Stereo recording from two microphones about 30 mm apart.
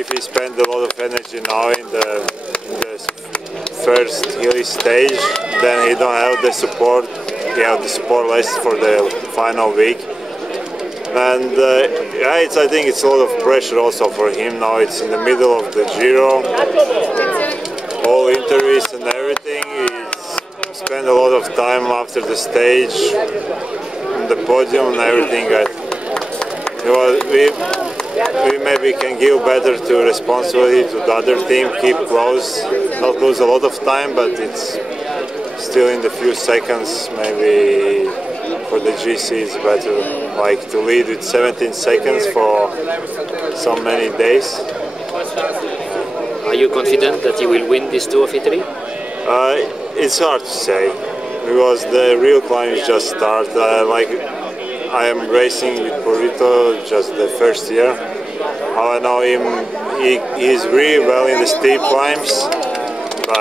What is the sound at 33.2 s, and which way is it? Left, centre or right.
Speech, centre.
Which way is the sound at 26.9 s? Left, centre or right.
Centre.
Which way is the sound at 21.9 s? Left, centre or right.
Centre.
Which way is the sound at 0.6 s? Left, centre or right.
Centre.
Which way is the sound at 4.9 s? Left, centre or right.
Centre.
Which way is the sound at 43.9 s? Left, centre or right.
Centre.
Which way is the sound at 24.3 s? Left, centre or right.
Centre.